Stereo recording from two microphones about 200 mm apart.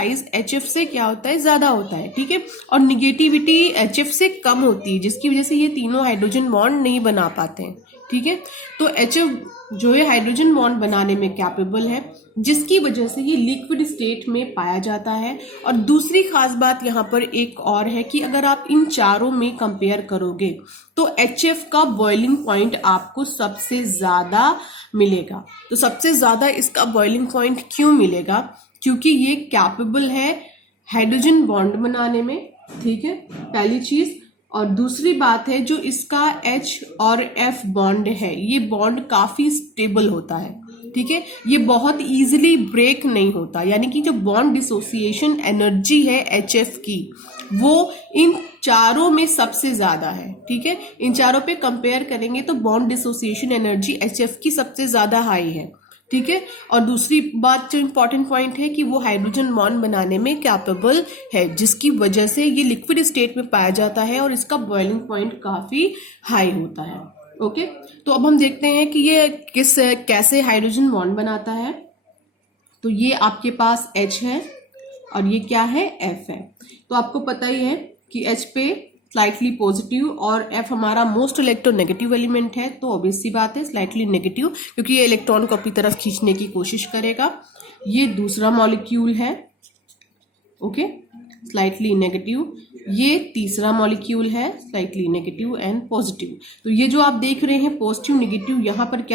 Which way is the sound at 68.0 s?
40° left (ahead or behind).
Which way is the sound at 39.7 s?
35° left (ahead or behind).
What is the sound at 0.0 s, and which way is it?
A woman's voice, 35° left (ahead or behind).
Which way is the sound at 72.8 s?
30° left (ahead or behind).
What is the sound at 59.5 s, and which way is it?
A woman's voice, 40° left (ahead or behind).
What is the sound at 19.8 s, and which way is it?
A woman's voice, 30° left (ahead or behind).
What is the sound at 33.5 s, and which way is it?
A woman's voice, 25° left (ahead or behind).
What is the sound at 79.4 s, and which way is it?
A woman's voice, 20° left (ahead or behind).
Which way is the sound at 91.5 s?
30° left (ahead or behind).